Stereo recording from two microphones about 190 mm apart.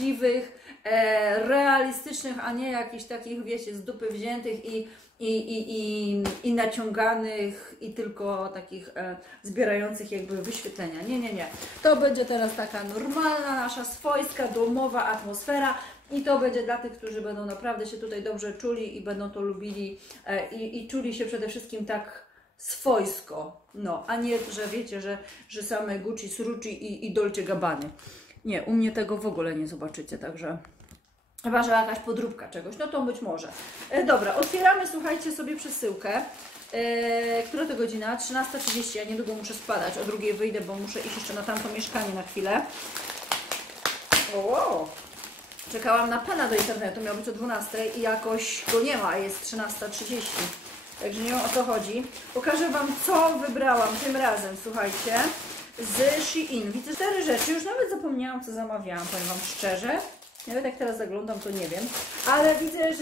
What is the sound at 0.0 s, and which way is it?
A woman's voice, centre (ahead or behind).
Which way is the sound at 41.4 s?
5° right (ahead or behind).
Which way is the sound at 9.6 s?
5° right (ahead or behind).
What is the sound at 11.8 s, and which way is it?
A woman's voice, 20° left (ahead or behind).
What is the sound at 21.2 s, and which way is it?
Speech, 5° left (ahead or behind).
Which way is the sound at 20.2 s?
5° left (ahead or behind).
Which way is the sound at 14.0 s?
5° left (ahead or behind).